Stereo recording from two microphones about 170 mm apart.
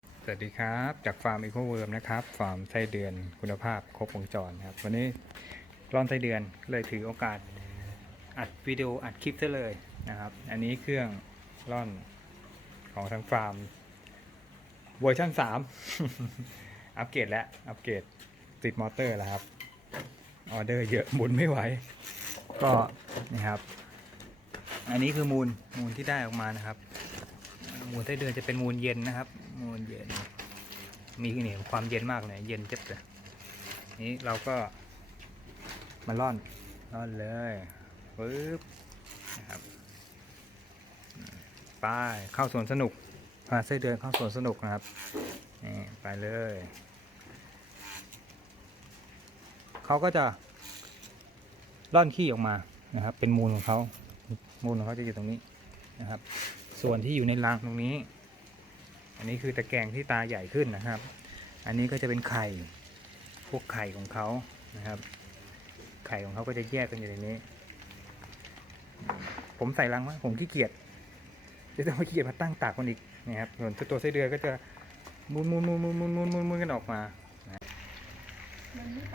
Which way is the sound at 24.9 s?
5° right (ahead or behind).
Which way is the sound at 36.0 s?
20° right (ahead or behind).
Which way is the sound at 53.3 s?
45° right (ahead or behind).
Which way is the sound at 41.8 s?
5° right (ahead or behind).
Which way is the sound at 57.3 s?
15° right (ahead or behind).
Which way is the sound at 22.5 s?
30° left (ahead or behind).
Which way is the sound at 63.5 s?
5° right (ahead or behind).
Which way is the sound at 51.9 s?
30° right (ahead or behind).